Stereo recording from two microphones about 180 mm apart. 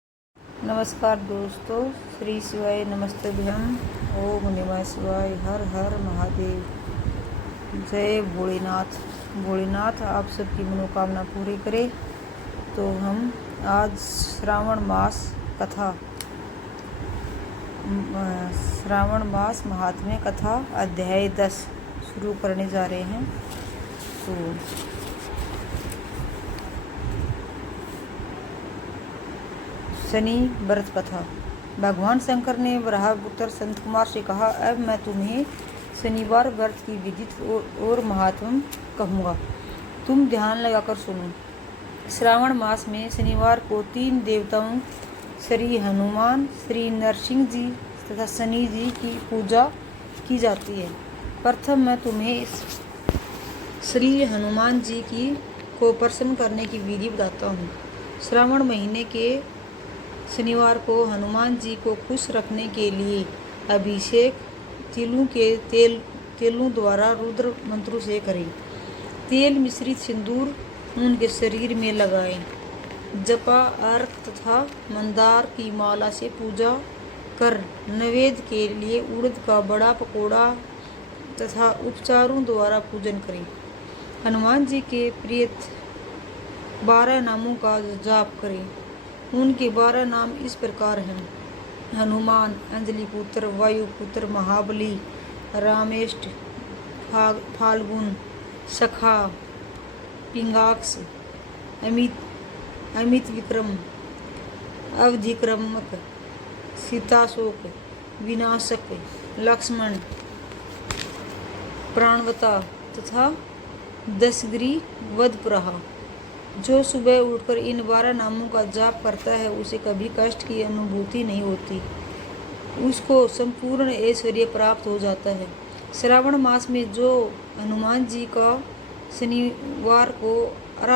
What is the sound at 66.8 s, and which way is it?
Speech, 55° left (ahead or behind).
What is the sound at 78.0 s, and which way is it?
Speech, 30° left (ahead or behind).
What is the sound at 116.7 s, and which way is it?
Speech, 45° left (ahead or behind).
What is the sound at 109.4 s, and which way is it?
Speech, 55° left (ahead or behind).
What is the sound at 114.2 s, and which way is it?
A woman's voice, 35° left (ahead or behind).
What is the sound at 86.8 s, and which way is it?
Speech, 55° left (ahead or behind).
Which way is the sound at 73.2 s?
50° left (ahead or behind).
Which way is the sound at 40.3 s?
15° left (ahead or behind).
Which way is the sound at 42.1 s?
15° left (ahead or behind).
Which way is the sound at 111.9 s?
40° left (ahead or behind).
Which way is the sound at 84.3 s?
40° left (ahead or behind).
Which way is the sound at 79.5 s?
55° left (ahead or behind).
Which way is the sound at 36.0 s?
15° left (ahead or behind).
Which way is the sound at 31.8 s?
10° left (ahead or behind).